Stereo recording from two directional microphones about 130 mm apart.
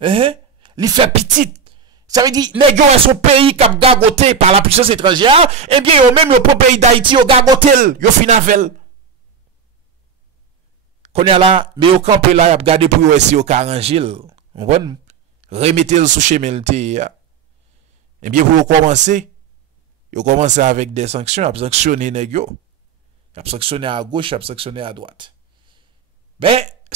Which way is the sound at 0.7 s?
30° right (ahead or behind).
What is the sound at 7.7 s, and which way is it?
Speech, 90° right.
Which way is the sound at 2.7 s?
55° right (ahead or behind).